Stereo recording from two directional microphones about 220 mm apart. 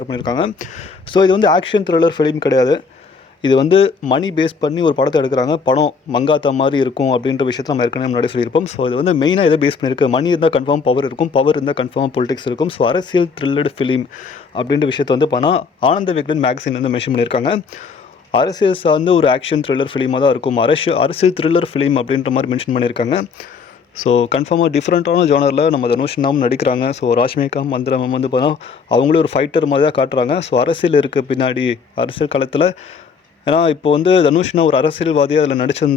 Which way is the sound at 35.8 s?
35° left (ahead or behind).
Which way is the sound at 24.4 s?
60° left (ahead or behind).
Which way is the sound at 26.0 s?
25° left (ahead or behind).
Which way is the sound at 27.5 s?
25° left (ahead or behind).